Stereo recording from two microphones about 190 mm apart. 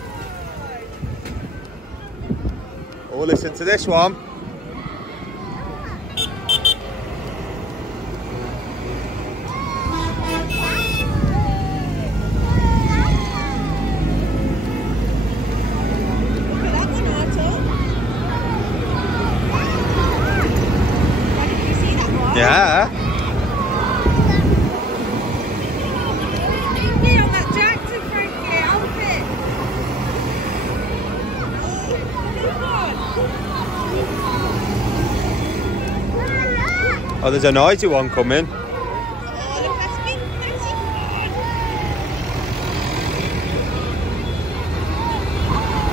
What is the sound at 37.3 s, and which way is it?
Speech, centre (ahead or behind).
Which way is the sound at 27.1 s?
60° right (ahead or behind).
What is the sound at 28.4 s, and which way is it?
Vehicle, 60° right (ahead or behind).